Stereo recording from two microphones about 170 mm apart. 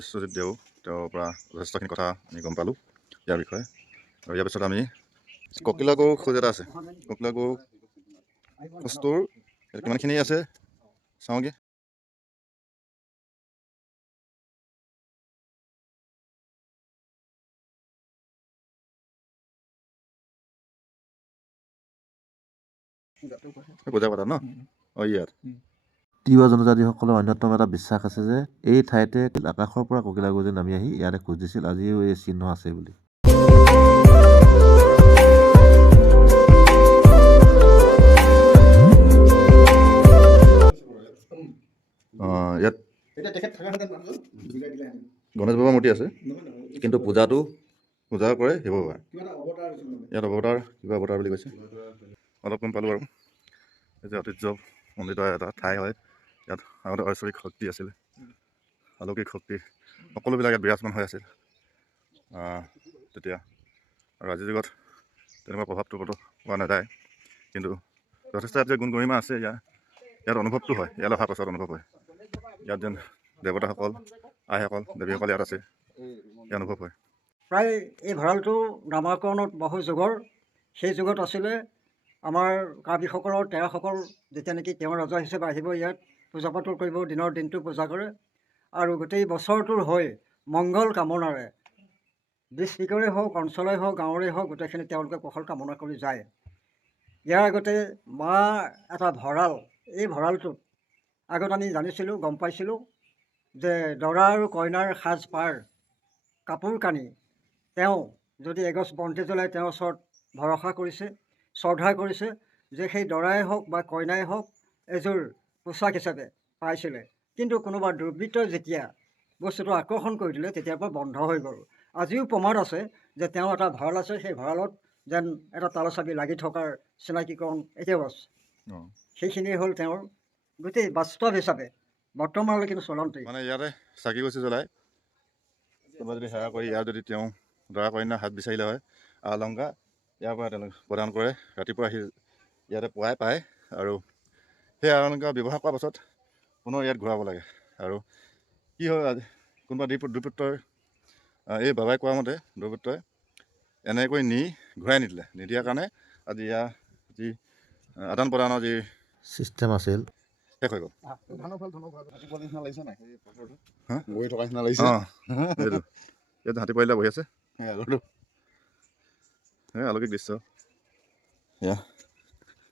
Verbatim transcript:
বিশ্বজিৎ দেও তেওঁৰ পৰা যথেষ্টখিনি কথা আমি গম পালোঁ ইয়াৰ বিষয়ে। আৰু ইয়াৰ পিছত আমি ককিলা গৰু খোজ এটা আছে, ককিলা গৰু খোজটোৰ কিমানখিনি আছে চাওঁগৈ। পূজা পাতা ন অঁ ইয়াত তিৱা জনজাতিসকলৰ অন্যতম এটা বিশ্বাস আছে যে এই ঠাইতে আকাশৰ পৰা ককিলা গৰুজনী নামি আহি ইয়াতে খোজ দিছিল, আজিও এই চিহ্ন আছে বুলি। ইয়াত গণেশ বাবা মূৰ্তি আছে, কিন্তু পূজাটো পূজা কৰে শিৱ বাবা। ইয়াত অৱতাৰ কিবা অৱতাৰ বুলি কৈছে, অলপ গম পালোঁ আৰু এই যে ঐতিহ্যমণ্ডিত এটা ঠাই হয়। ইয়াত আগতে ঐশ্বৰিক শক্তি আছিলে, অলৌকিক শক্তি সকলোবিলাক ইয়াত বিৰাজমান হৈ আছিল তেতিয়া। আৰু আজিৰ যুগত তেনেকুৱা প্ৰভাৱটো ক'তো পোৱা নাযায়, কিন্তু যথেষ্ট ইয়াত যে গুণ গৰিমা আছে ইয়াৰ ইয়াত অনুভৱটো হয়, ইয়ালৈ অহাৰ পাছত অনুভৱ হয়। ইয়াত যেন দেৱতাসকল আইসকল দেৱীসকল ইয়াত আছে, ইয়াৰ অনুভৱ হয়। প্ৰায় এই ভঁৰালটো নামাকৰণত বহু যুগৰ, সেই যুগত আছিলে আমাৰ কাৰ্বিসকলৰ তেৰাসকল যেতিয়া নেকি তেওঁ ৰজা হিচাপে আহিব ইয়াত পূজা পাতল কৰিব, দিনৰ দিনটো পূজা কৰে আৰু গোটেই বছৰটোৰ হৈ মংগল কামনাৰে ডিষ্ট্ৰিক্টৰে হওক অঞ্চলৰে হওক গাঁৱৰে হওক গোটেইখিনি তেওঁলোকে কুশল কামনা কৰি যায়। ইয়াৰ আগতে মা এটা ভঁৰাল, এই ভঁৰালটোত আগত আমি জানিছিলোঁ গম পাইছিলোঁ যে দৰা আৰু কইনাৰ সাজ পাৰ কাপোৰ কানি তেওঁ যদি এগছ বন্তি জ্বলাই তেওঁৰ ওচৰত ভৰসা কৰিছে, শ্ৰদ্ধা কৰিছে যে সেই দৰাই হওক বা কইনাই হওক এযোৰ পোচাক হিচাপে পাইছিলে। কিন্তু কোনোবা দুৰ্বৃত্তই যেতিয়া বস্তুটো আকৰ্ষণ কৰি দিলে তেতিয়াৰ পৰা বন্ধ হৈ গ'ল। আজিও প্ৰমাণ আছে যে তেওঁ এটা ভঁৰাল আছে, সেই ভঁৰালত যেন এটা তালাচাবি লাগি থকাৰ চিনাকিকৰণ এতিয়াও আছে। সেইখিনিয়ে হ'ল তেওঁৰ গোটেই বাস্তৱ হিচাপে বৰ্তমানলৈ কিন্তু চলন্তি। মানে ইয়াতে চাকি গছি জ্বলাই কোনোবা যদি সেৱা কৰি ইয়াৰ যদি তেওঁ দৰা কইনা হাত বিচাৰিলে হয় অলংকা ইয়াৰ পৰা তেওঁলোকে প্ৰদান কৰে, ৰাতিপুৱা আহি ইয়াতে পুৱাই পায় আৰু সেই অলংকাৰ ব্যৱহাৰ কৰাৰ পাছত পুনৰ ইয়াত ঘূৰাব লাগে। আৰু কি হয় কোনোবা দুৰ্বৃত্তই এই বাবাই কোৱা মতে দুৰ্বৃত্তই এনেকৈ নি ঘূৰাই নিদিলে, নিদিয়াৰ কাৰণে আজি ইয়াৰ যি আদান প্ৰদানৰ যি ছিষ্টেম আছিল শেষ হৈ গ'ল। ইয়াত হাতী পোৱালিটা বহি আছে, অলৌকিক দৃশ্য।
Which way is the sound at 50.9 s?
20° right (ahead or behind).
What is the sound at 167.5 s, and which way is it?
Speech, 50° left (ahead or behind).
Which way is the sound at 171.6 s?
30° left (ahead or behind).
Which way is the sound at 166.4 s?
15° right (ahead or behind).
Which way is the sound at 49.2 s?
75° left (ahead or behind).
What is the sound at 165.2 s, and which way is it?
Speech, 50° left (ahead or behind).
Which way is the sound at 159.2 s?
15° right (ahead or behind).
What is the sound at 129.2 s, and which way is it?
Speech, 5° right (ahead or behind).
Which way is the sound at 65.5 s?
10° left (ahead or behind).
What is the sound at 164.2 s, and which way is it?
Speech, 55° left (ahead or behind).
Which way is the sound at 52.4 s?
5° left (ahead or behind).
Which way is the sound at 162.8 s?
80° left.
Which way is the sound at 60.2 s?
Centre (ahead or behind).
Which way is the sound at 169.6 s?
15° right (ahead or behind).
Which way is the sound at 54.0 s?
5° left (ahead or behind).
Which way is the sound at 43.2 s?
30° left (ahead or behind).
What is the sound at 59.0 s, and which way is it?
Speech, 20° left (ahead or behind).